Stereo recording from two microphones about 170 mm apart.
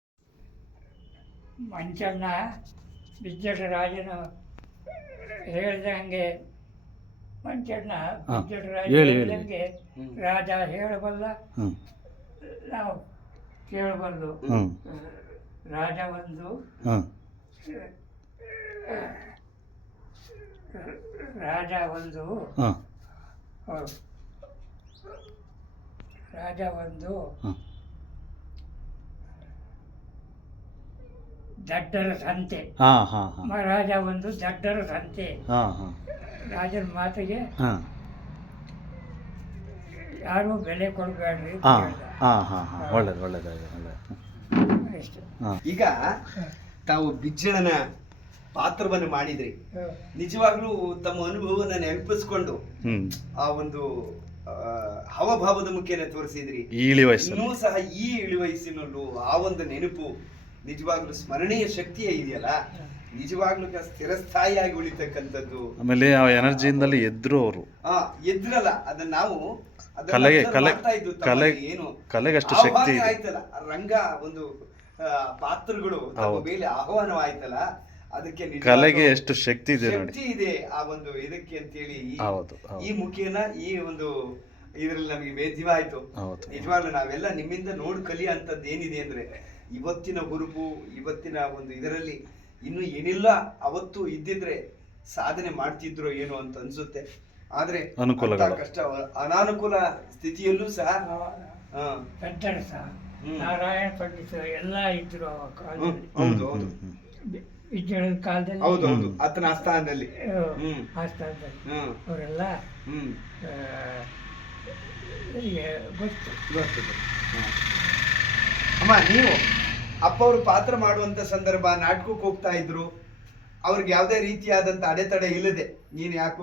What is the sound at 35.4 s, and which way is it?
Speech, 25° right (ahead or behind).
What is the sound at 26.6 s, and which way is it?
Speech, centre (ahead or behind).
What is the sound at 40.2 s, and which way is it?
Speech, 15° right (ahead or behind).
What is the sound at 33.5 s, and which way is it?
Speech, 15° right (ahead or behind).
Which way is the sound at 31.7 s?
15° right (ahead or behind).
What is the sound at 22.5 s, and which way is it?
Speech, 35° right (ahead or behind).